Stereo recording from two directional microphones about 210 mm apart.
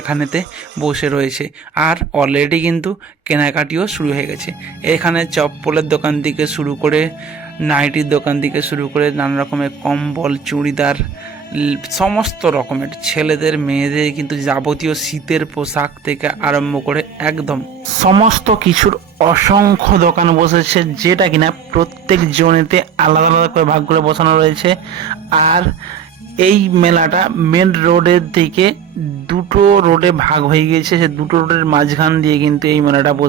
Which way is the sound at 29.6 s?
40° right (ahead or behind).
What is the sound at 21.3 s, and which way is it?
A man's voice, 35° right (ahead or behind).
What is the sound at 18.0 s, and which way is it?
A man's voice, 35° right (ahead or behind).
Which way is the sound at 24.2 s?
25° right (ahead or behind).